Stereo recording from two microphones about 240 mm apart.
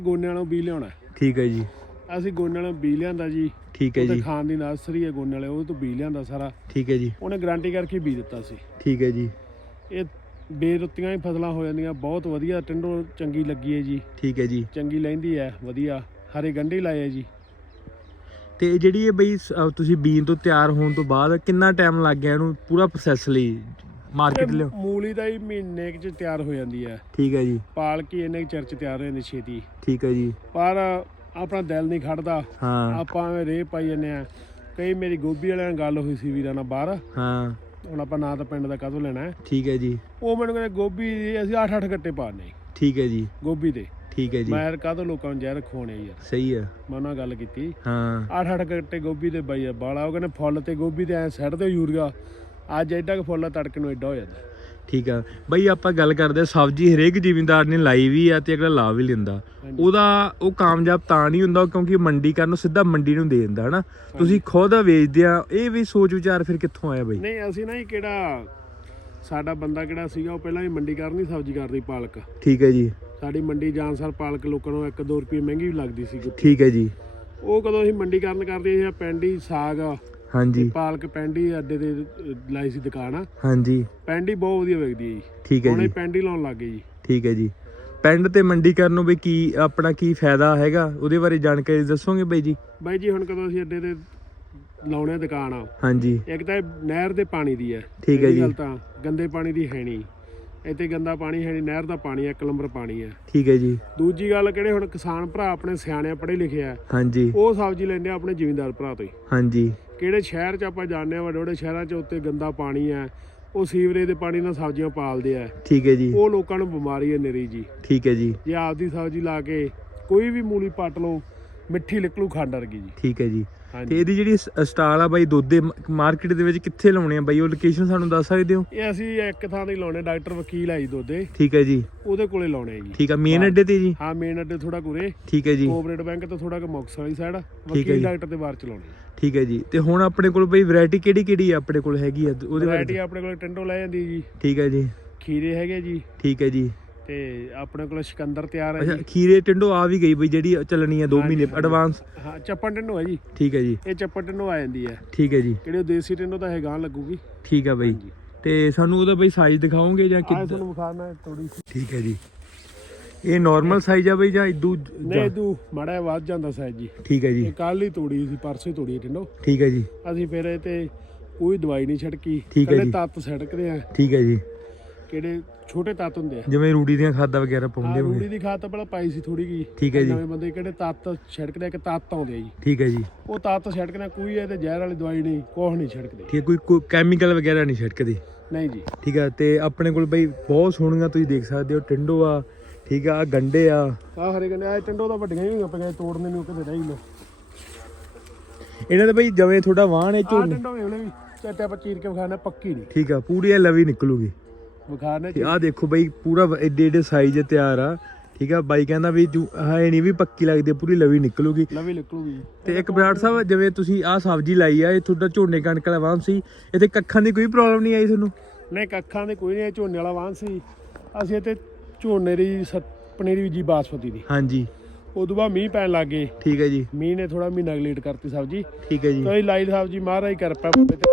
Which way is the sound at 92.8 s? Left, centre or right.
Centre.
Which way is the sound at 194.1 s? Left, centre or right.
Right.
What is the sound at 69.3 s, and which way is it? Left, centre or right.
Speech, centre.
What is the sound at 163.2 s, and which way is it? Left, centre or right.
Speech, centre.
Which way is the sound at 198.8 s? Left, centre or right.
Centre.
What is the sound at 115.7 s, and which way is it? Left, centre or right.
Speech, centre.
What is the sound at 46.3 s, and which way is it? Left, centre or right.
Speech, centre.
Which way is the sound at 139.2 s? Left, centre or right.
Centre.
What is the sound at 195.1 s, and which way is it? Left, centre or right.
Speech, right.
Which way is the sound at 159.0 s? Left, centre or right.
Left.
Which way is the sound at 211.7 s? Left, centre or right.
Centre.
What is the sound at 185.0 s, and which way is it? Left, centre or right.
Speech, centre.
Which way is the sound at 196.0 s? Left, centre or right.
Centre.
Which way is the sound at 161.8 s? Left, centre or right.
Centre.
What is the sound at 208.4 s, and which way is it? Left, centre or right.
A man's voice, centre.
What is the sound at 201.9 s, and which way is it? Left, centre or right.
Speech, centre.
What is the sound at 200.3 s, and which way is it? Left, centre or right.
Speech, centre.